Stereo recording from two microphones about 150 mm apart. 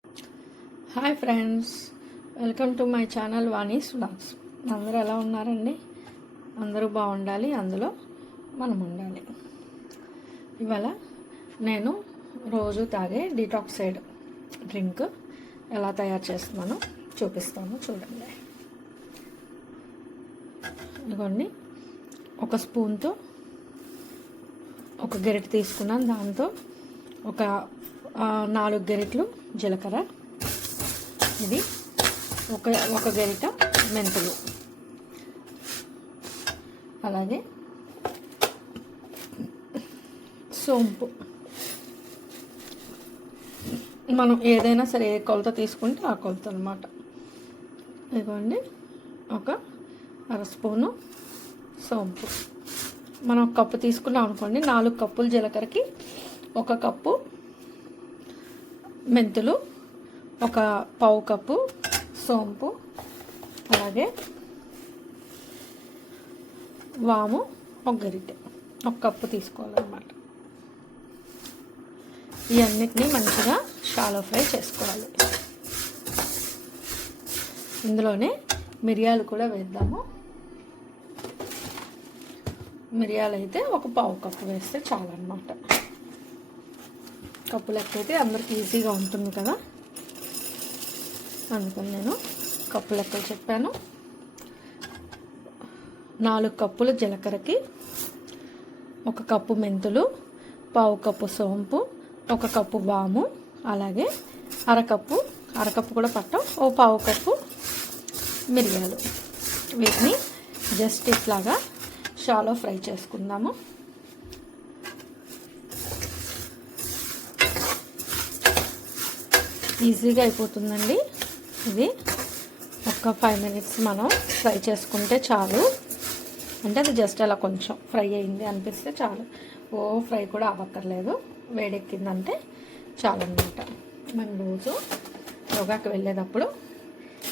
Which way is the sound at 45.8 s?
5° right (ahead or behind).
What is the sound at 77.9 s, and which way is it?
Speech, centre (ahead or behind).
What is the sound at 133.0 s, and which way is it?
Stir, 5° right (ahead or behind).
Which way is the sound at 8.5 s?
10° left (ahead or behind).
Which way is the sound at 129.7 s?
10° left (ahead or behind).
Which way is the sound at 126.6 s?
Centre (ahead or behind).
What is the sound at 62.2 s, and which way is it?
Speech, 20° left (ahead or behind).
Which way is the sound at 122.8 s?
Centre (ahead or behind).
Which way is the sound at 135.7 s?
5° left (ahead or behind).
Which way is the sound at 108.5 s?
5° right (ahead or behind).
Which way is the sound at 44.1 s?
Centre (ahead or behind).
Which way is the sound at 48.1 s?
5° right (ahead or behind).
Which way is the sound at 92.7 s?
5° right (ahead or behind).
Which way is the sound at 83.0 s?
Centre (ahead or behind).